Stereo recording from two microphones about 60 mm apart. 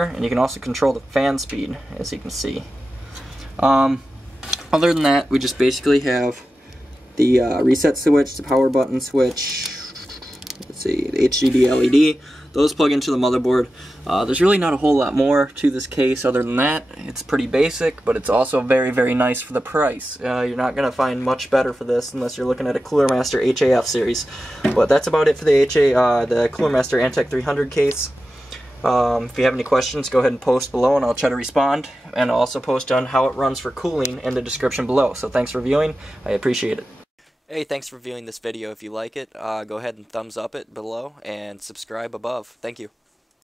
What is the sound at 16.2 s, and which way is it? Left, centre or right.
Speech, right.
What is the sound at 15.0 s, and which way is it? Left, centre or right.
Speech, centre.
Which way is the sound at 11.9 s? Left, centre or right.
Centre.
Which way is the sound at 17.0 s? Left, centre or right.
Centre.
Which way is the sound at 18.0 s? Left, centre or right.
Right.